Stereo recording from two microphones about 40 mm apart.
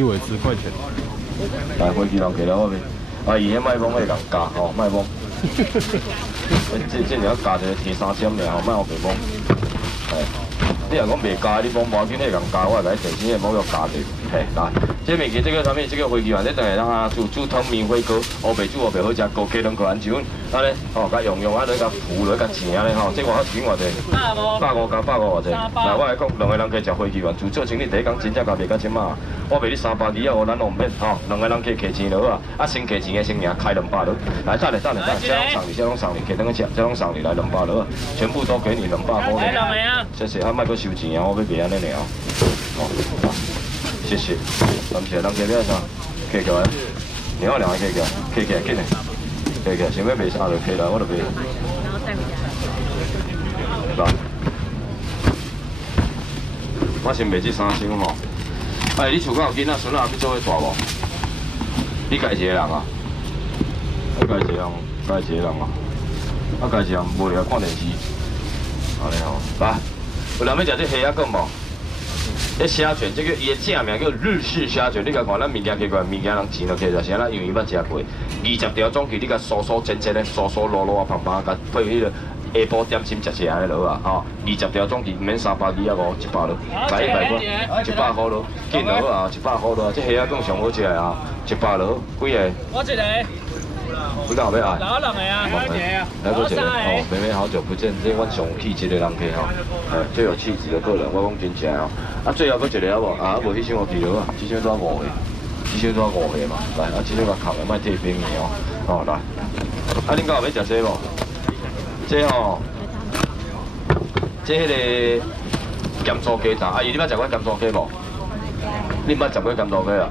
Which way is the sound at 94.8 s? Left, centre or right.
Centre.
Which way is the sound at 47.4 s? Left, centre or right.
Centre.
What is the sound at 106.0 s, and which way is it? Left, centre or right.
Speech, left.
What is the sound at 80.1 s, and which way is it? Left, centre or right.
Speech, centre.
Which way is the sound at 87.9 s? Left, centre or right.
Left.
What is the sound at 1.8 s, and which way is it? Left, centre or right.
Speech, left.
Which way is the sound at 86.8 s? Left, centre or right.
Centre.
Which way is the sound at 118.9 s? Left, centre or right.
Centre.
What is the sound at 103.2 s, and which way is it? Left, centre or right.
Speech, left.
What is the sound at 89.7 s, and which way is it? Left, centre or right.
Speech, centre.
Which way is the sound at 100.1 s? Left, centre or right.
Left.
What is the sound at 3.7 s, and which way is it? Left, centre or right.
Speech, left.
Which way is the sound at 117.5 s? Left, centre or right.
Left.